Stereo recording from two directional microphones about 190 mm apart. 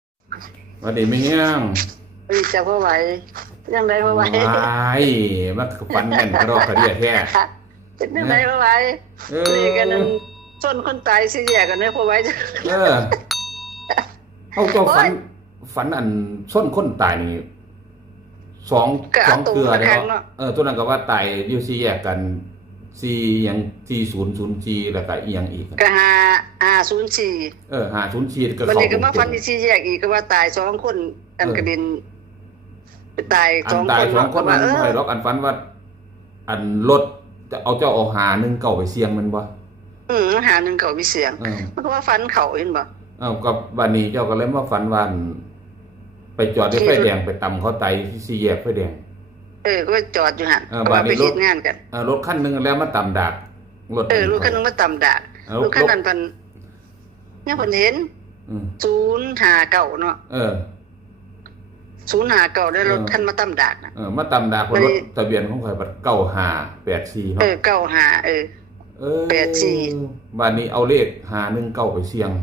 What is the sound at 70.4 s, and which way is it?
Speech, 15° right (ahead or behind).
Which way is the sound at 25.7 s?
50° right (ahead or behind).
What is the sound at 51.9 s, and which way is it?
Speech, 15° right (ahead or behind).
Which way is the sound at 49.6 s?
50° right (ahead or behind).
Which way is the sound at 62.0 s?
50° right (ahead or behind).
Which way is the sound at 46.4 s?
15° right (ahead or behind).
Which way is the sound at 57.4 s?
50° right (ahead or behind).